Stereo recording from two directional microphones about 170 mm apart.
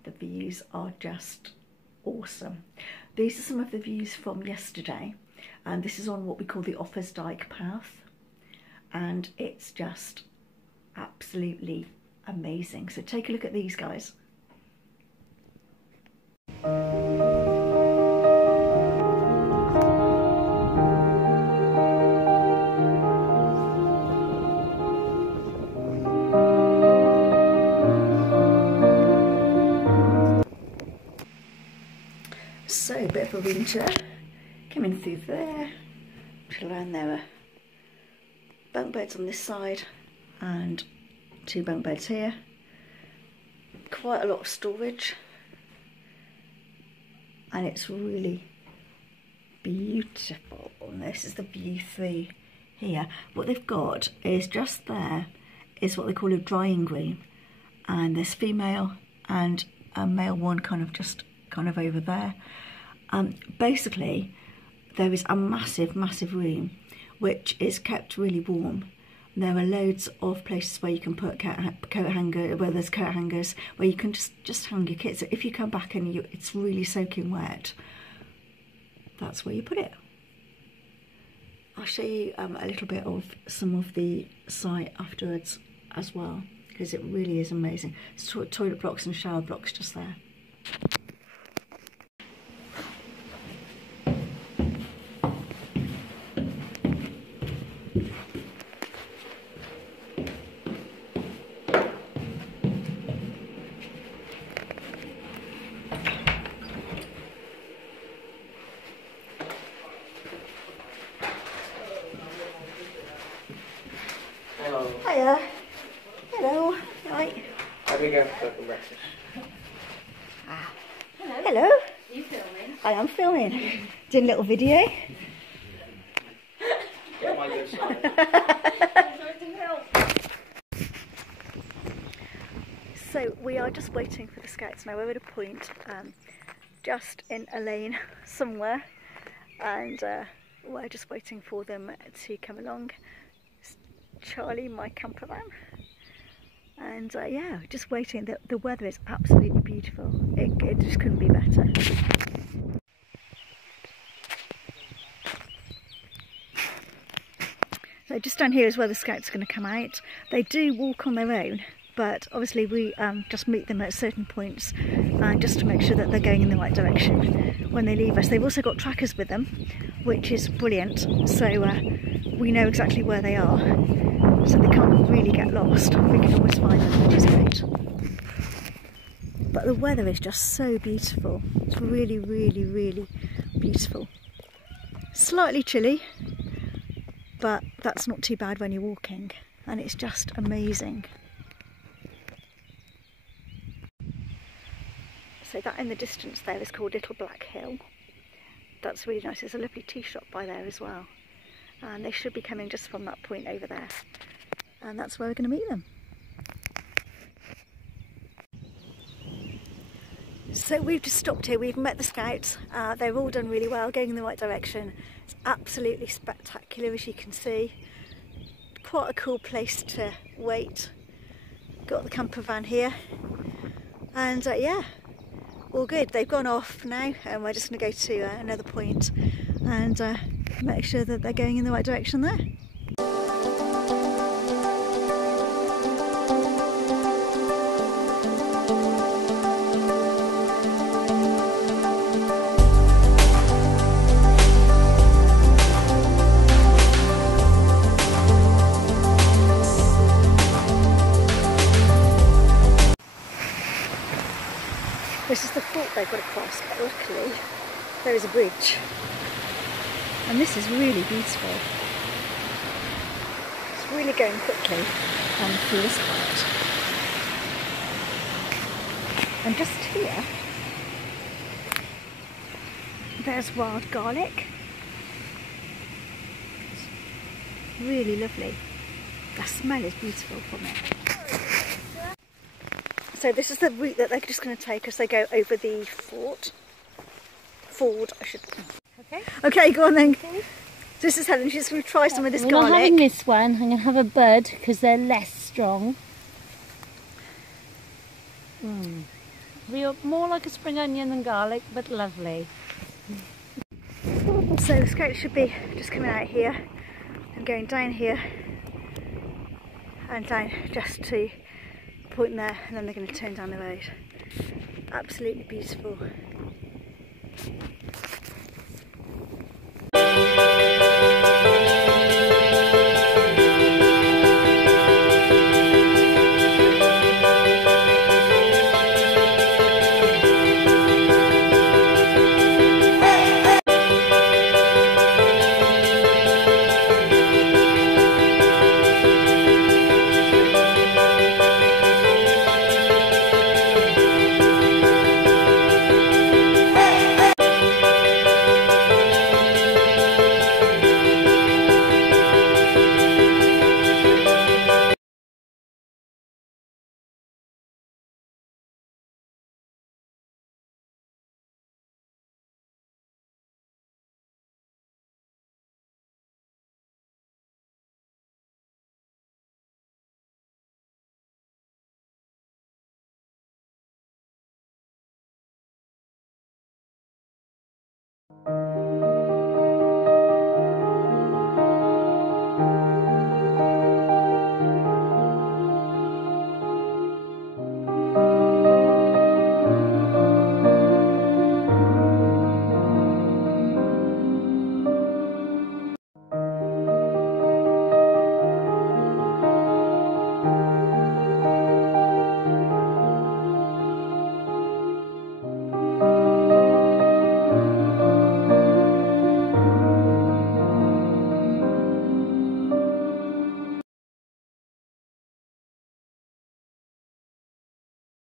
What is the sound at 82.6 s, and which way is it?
A woman's voice, centre (ahead or behind).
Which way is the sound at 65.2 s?
5° right (ahead or behind).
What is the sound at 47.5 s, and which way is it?
Speech, 5° left (ahead or behind).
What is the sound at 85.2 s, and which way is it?
Speech, centre (ahead or behind).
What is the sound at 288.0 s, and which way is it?
Speech, centre (ahead or behind).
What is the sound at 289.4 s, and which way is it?
Speech, 5° left (ahead or behind).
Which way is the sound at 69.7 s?
5° right (ahead or behind).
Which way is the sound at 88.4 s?
10° left (ahead or behind).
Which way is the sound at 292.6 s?
40° right (ahead or behind).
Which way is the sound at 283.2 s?
10° left (ahead or behind).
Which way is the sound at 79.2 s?
5° right (ahead or behind).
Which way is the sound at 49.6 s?
15° left (ahead or behind).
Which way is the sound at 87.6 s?
5° right (ahead or behind).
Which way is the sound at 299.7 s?
10° right (ahead or behind).